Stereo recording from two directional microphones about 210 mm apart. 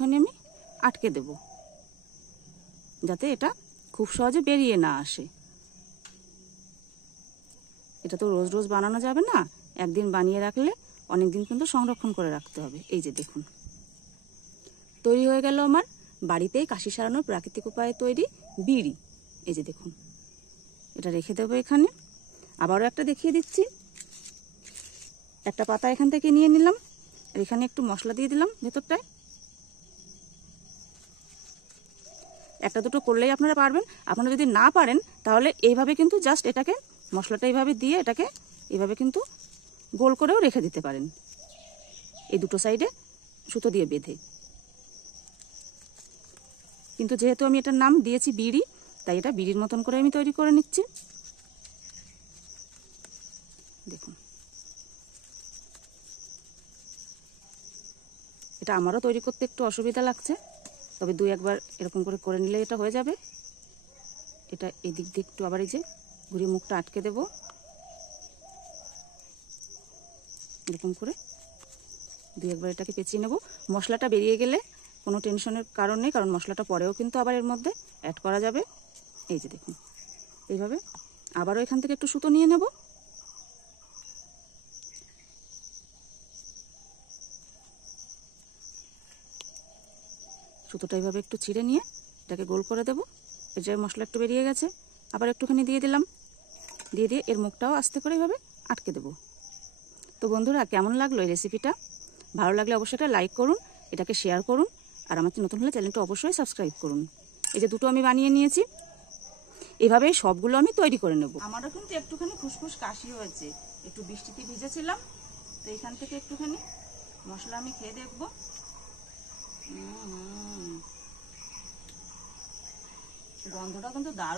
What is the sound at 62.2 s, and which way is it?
Speech, 45° right (ahead or behind).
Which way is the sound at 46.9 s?
45° right (ahead or behind).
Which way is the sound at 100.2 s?
45° right (ahead or behind).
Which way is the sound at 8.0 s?
50° right (ahead or behind).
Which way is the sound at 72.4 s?
45° right (ahead or behind).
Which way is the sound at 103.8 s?
50° right (ahead or behind).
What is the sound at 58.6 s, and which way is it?
Speech, 45° right (ahead or behind).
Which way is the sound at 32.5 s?
50° right (ahead or behind).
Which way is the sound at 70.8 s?
50° right (ahead or behind).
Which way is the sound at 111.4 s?
Centre (ahead or behind).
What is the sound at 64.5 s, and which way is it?
Speech, 45° right (ahead or behind).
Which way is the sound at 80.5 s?
50° right (ahead or behind).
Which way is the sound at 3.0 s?
50° right (ahead or behind).